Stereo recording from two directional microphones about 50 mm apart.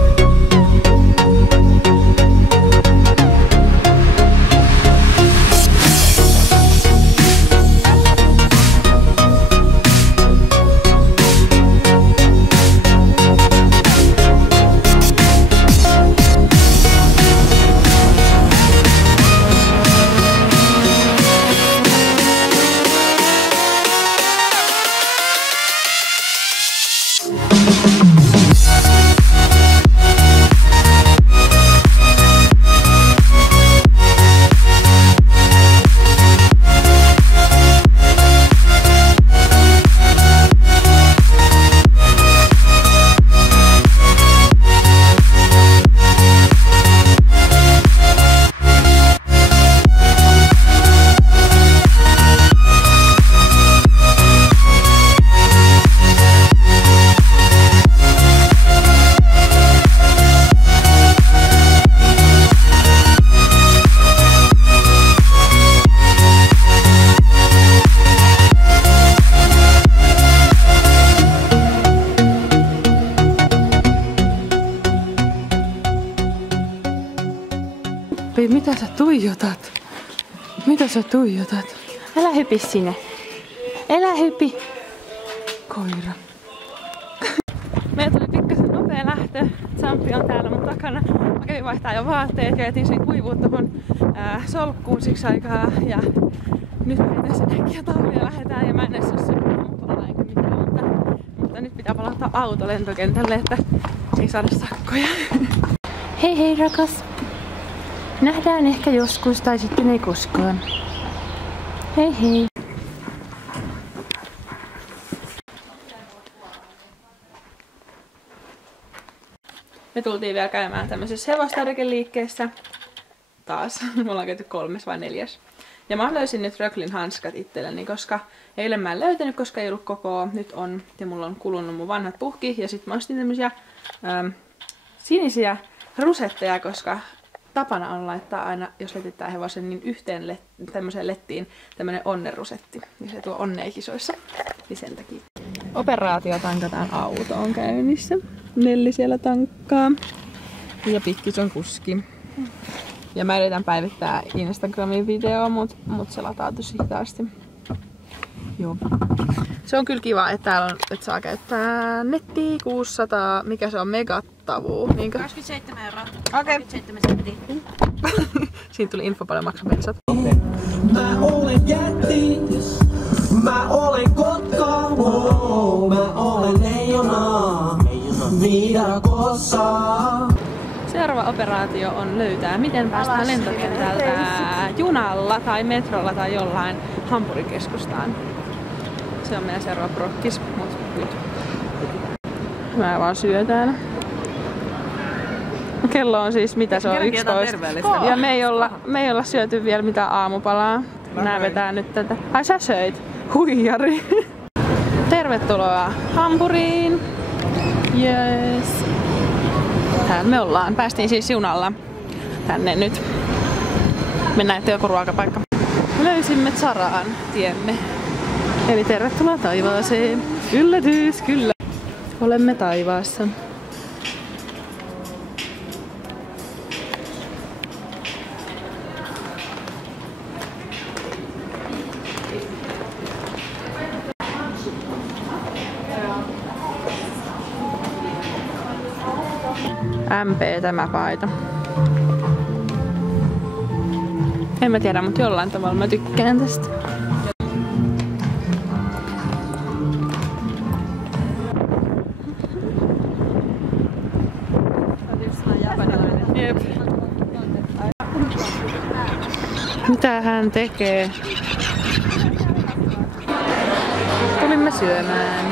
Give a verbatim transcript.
Või mida sa tuijotat? Mitä sä tuijotat? Älä hypi sinne. Älä hypi. Koira. Meillä tuli pikkasen nopea lähtö. Zampi on täällä mun takana. Mä kävin vaihtaa jo vaatteet ja jätin sen kuivua tuohon ää, solkkuun siksi aikaa. Ja nyt me ei tässä näkijätalvia lähdetään ja mä en edes ole syönyt aamupalaa eikä mitään. Mutta, mutta nyt pitää palata auto lentokentälle, että ei saada sakkoja. Hei hei rakas. Nähdään ehkä joskus tai sitten ei koskaan. Hei hei! Me tultiin vielä käymään tämmöisessä hevostarvikeliikkeessä. Taas. Me ollaan käyty kolmes vai neljäs. Ja mä löysin nyt Röklin hanskat itselleni, koska eilen mä en löytänyt, koska ei ollut koko. Nyt on, ja mulla on kulunut mun vanhat puhki. Ja sit mä ostin tämmösiä ähm, sinisiä rusetteja, koska tapana on laittaa aina, jos letittää hevosen, niin yhteen let, tämmöiseen lettiin tämmönen onnenrusetti. Ja se tuo onnea kisoissa. Niin sen takia. Operaatio tankataan autoon käynnissä. Nelli siellä tankkaa. Ja Pikkis on kuski. Ja mä yritän päivittää Instagramin video, mut, mut se lataa tosi hitaasti. Joo. Se on kyllä kiva, että täällä on, että saa käyttää nettiä kuusisataa, mikä se on, megattavua. Niinkö? kaksikymmentäseitsemän euroa. Okei. Okay. kaksikymmentäseitsemän senttiä. Siinä tuli info paljon maksaa bensat. Mä olen jätti, mä olen kotka, oh, mä olen leijona, viidakossa. Seuraava operaatio on löytää, miten päästään lentokentältä junalla tai metrolla tai jollain Hampurin keskustaan. Se on meidän seuraava prokkis, mut nyt. Mä vaan syö täällä. Kello on siis, mitä se on, yksitoista. Ja me ei, olla, me ei olla syöty vielä mitään aamupalaa. Nää vetää nyt tätä. Ai sä söit? Huijari. Tervetuloa Hampuriin. Yes. Täällä me ollaan. Päästiin siis junalla tänne nyt. Mennään eteen joku ruokapaikka. Löysimme Zaraan tiemme. Eli tervetuloa taivaaseen. Yllätys, kyllä. Olemme taivaassa. M P tämä paita. En mä tiedä, mutta jollain tavalla mä tykkään tästä. Jep. Mitä hän tekee? Tulimme syömään.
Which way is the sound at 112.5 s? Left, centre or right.
Left.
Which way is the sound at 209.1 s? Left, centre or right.
Right.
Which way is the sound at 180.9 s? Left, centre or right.
Centre.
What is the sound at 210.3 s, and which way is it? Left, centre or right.
Speech, centre.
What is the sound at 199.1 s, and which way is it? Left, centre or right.
Speech, left.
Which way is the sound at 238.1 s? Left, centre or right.
Centre.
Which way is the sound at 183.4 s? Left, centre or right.
Left.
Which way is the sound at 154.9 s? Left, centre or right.
Left.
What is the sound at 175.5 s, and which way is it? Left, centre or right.
Music, left.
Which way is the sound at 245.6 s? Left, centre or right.
Centre.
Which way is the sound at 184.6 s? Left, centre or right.
Centre.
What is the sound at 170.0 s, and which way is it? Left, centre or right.
Music, left.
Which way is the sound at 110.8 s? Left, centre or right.
Right.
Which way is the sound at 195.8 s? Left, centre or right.
Centre.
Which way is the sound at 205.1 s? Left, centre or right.
Centre.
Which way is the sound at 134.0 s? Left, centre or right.
Left.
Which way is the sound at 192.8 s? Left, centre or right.
Left.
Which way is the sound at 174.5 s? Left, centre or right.
Right.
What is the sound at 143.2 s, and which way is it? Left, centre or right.
Speech, centre.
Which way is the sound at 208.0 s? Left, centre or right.
Left.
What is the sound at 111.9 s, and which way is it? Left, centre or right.
A woman's voice, left.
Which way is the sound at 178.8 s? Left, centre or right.
Left.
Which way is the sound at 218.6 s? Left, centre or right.
Left.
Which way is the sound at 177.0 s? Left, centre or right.
Left.